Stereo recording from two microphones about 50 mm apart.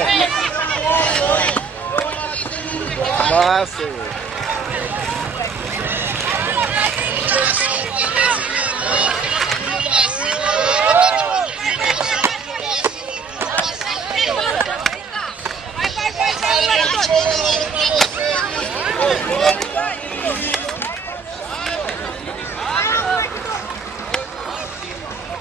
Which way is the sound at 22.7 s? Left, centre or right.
Left.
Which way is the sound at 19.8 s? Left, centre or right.
Left.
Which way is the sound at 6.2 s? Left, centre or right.
Right.